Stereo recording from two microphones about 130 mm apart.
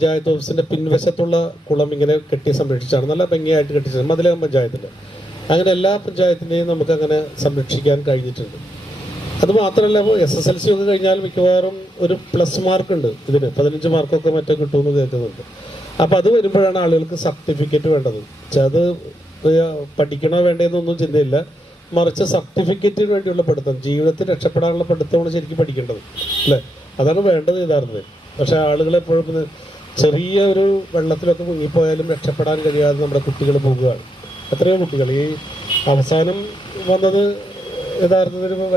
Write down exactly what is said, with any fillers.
പഞ്ചായത്ത് ഓഫീസിന്റെ പിൻവശത്തുള്ള കുളം ഇങ്ങനെ കെട്ടി സംരക്ഷിച്ചാണ്, നല്ല ഭംഗിയായിട്ട് കെട്ടിച്ചത് മതിലകം പഞ്ചായത്തിന്റെ. അങ്ങനെ എല്ലാ പഞ്ചായത്തിനെയും നമുക്ക് അങ്ങനെ സംരക്ഷിക്കാൻ കഴിഞ്ഞിട്ടുണ്ട്. അത് മാത്രമല്ല, ഇപ്പോൾ എസ് എസ് എൽ സി ഒക്കെ കഴിഞ്ഞാൽ മിക്കവാറും ഒരു പ്ലസ് മാർക്ക് ഉണ്ട് ഇതിന്, പതിനഞ്ച് മാർക്കൊക്കെ മറ്റേ കിട്ടുമെന്ന് കേൾക്കുന്നുണ്ട്. അപ്പം അത് വരുമ്പോഴാണ് ആളുകൾക്ക് സർട്ടിഫിക്കറ്റ് വേണ്ടത്. അത് പഠിക്കണോ വേണ്ടതെന്നൊന്നും ചിന്തയില്ല, മറിച്ച് സർട്ടിഫിക്കറ്റിന് വേണ്ടിയുള്ള പഠിത്തം, ജീവിതത്തിൽ രക്ഷപ്പെടാനുള്ള പഠിത്തമാണ് ശരിക്കും പഠിക്കേണ്ടത് അല്ലേ, അതാണ് വേണ്ടത് യഥാർത്ഥത്തിൽ. പക്ഷെ ആളുകൾ എപ്പോഴും ചെറിയ ഒരു വെള്ളത്തിലൊക്കെ മുങ്ങിപ്പോയാലും രക്ഷപ്പെടാൻ കഴിയാതെ നമ്മുടെ കുട്ടികൾ പോകുകയാണ്. എത്രയോ കുട്ടികൾ ഈ അവസാനം വന്നത് യഥാർത്ഥത്തിൽ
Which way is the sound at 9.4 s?
40° left (ahead or behind).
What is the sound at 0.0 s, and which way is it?
A man's voice, 35° left (ahead or behind).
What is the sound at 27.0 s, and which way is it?
Speech, 40° left (ahead or behind).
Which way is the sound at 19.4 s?
35° left (ahead or behind).